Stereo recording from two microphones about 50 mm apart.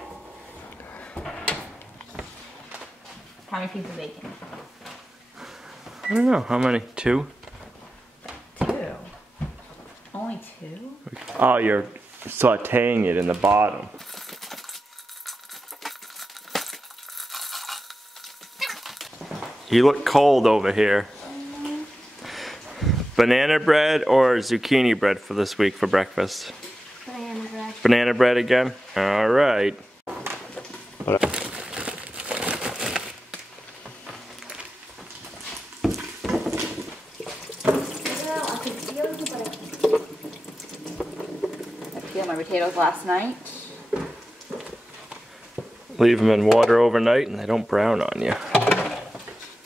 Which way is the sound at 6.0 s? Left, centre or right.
Centre.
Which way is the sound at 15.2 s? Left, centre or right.
Centre.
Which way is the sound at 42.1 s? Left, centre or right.
Centre.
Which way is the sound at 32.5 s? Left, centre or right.
Centre.